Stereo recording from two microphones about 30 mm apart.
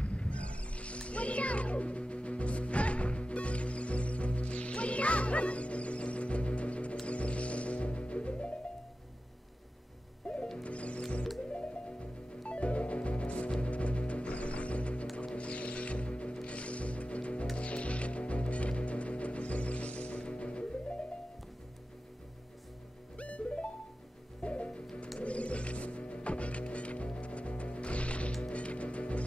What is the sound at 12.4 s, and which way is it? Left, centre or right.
Music, left.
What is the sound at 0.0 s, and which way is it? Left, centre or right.
Music, left.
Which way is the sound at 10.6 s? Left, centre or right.
Left.